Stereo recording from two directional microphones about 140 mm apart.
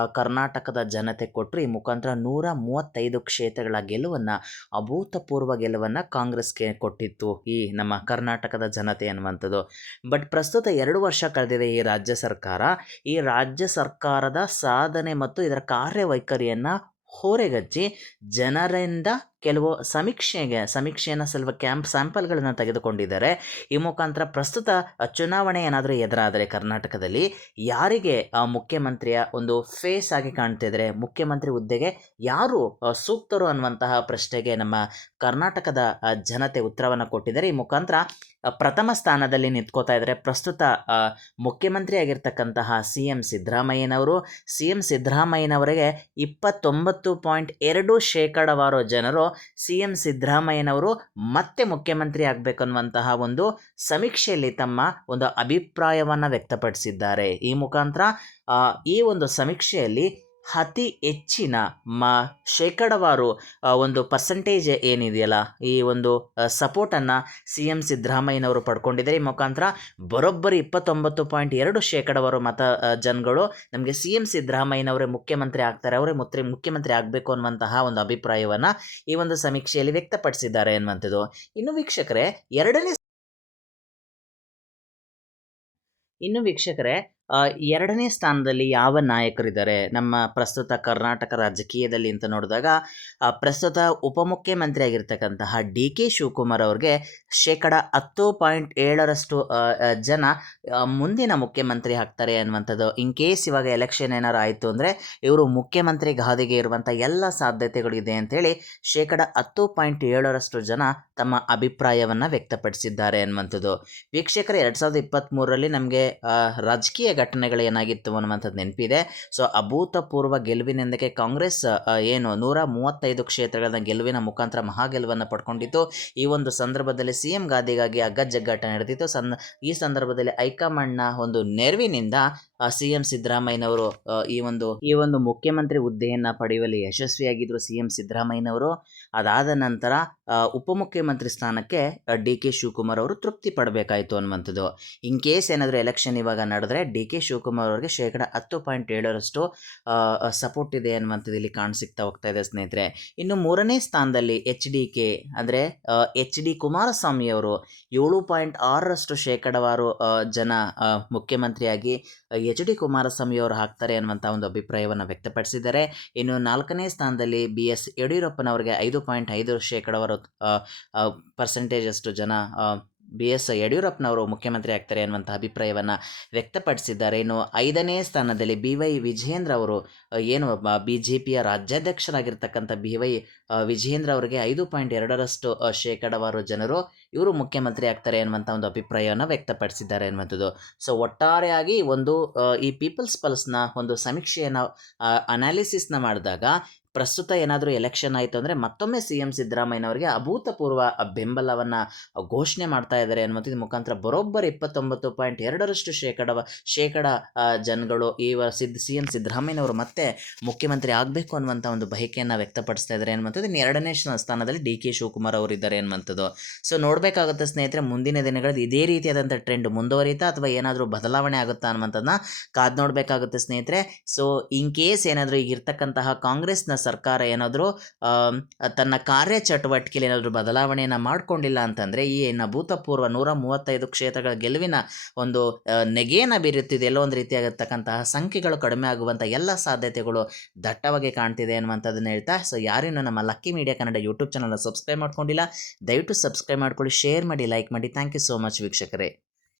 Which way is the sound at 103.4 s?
15° left (ahead or behind).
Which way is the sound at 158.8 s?
20° left (ahead or behind).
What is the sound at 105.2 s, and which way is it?
Speech, 30° left (ahead or behind).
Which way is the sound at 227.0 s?
25° left (ahead or behind).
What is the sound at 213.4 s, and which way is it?
Speech, 15° left (ahead or behind).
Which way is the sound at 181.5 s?
35° left (ahead or behind).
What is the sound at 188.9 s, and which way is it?
Speech, 50° left (ahead or behind).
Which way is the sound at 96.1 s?
15° left (ahead or behind).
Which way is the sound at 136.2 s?
15° left (ahead or behind).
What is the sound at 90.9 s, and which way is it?
Speech, 10° left (ahead or behind).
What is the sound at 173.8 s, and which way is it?
Speech, 30° left (ahead or behind).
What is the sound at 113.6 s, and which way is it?
Speech, 20° left (ahead or behind).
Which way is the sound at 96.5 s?
25° left (ahead or behind).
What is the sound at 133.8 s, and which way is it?
Speech, 20° left (ahead or behind).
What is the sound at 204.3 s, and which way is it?
Speech, 25° left (ahead or behind).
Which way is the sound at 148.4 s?
10° left (ahead or behind).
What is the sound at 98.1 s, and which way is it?
Speech, 5° left (ahead or behind).